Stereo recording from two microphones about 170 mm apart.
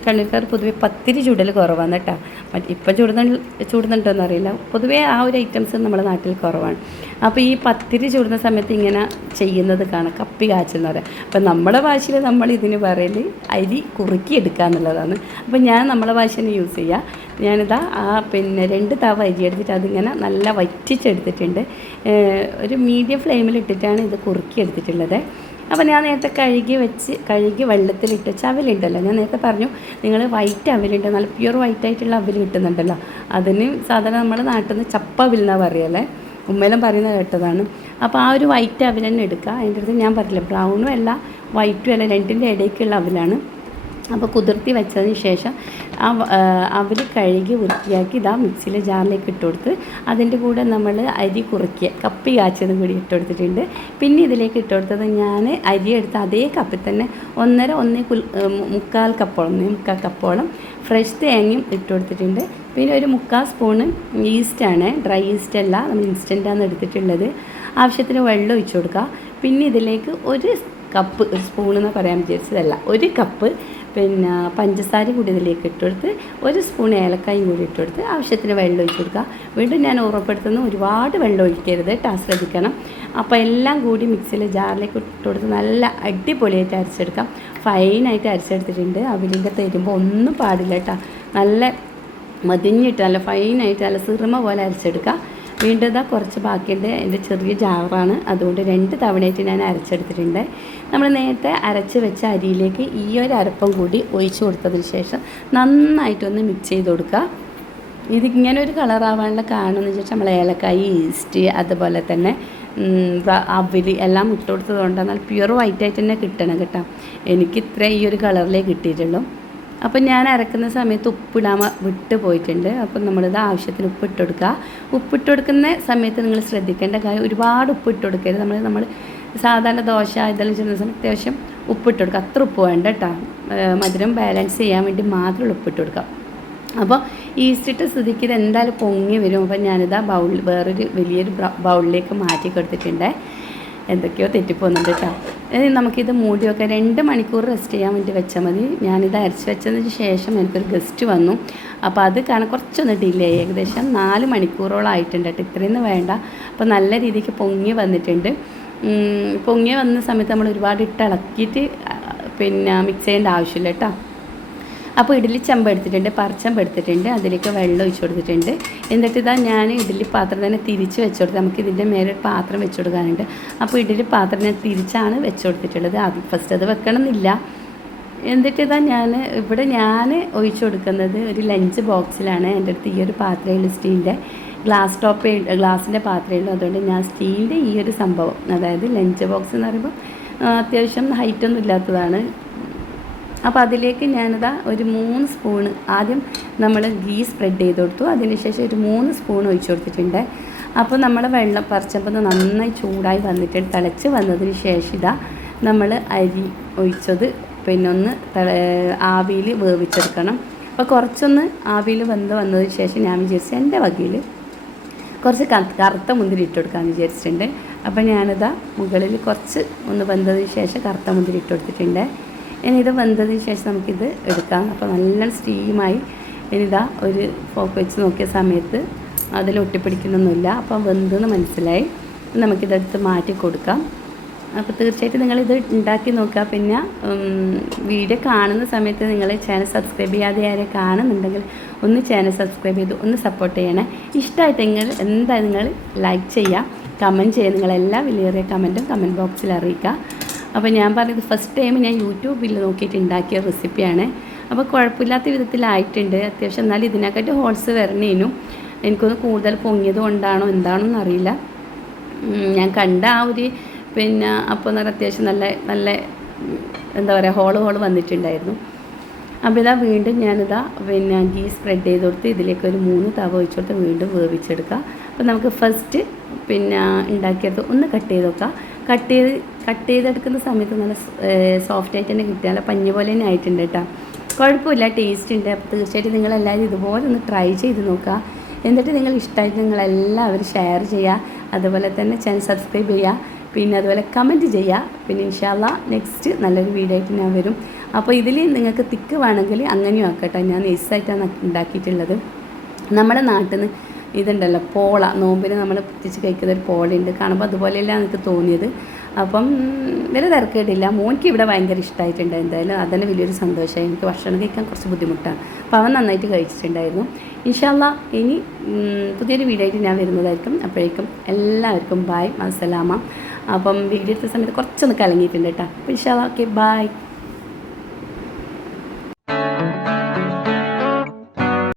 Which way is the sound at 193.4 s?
10° left (ahead or behind).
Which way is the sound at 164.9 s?
5° left (ahead or behind).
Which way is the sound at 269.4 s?
10° left (ahead or behind).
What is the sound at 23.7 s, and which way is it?
A woman's voice, 10° left (ahead or behind).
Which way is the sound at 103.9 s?
25° left (ahead or behind).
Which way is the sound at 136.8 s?
10° left (ahead or behind).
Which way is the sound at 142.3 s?
5° left (ahead or behind).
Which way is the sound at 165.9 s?
10° left (ahead or behind).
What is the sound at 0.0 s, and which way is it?
A woman's voice, 10° left (ahead or behind).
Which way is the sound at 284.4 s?
10° left (ahead or behind).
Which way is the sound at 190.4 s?
10° left (ahead or behind).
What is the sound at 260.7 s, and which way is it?
Speech, 5° left (ahead or behind).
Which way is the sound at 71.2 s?
10° left (ahead or behind).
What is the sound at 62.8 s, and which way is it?
Speech, 15° left (ahead or behind).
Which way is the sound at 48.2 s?
10° left (ahead or behind).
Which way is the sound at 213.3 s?
15° left (ahead or behind).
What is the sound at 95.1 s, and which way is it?
Speech, 10° left (ahead or behind).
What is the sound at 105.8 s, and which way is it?
A woman's voice, centre (ahead or behind).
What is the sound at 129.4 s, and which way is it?
A woman's voice, 5° left (ahead or behind).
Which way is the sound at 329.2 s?
Centre (ahead or behind).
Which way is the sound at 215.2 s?
10° left (ahead or behind).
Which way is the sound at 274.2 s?
10° left (ahead or behind).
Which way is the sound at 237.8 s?
10° left (ahead or behind).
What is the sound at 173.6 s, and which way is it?
A woman's voice, 10° left (ahead or behind).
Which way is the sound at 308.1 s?
15° left (ahead or behind).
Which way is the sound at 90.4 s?
10° left (ahead or behind).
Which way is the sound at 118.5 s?
5° left (ahead or behind).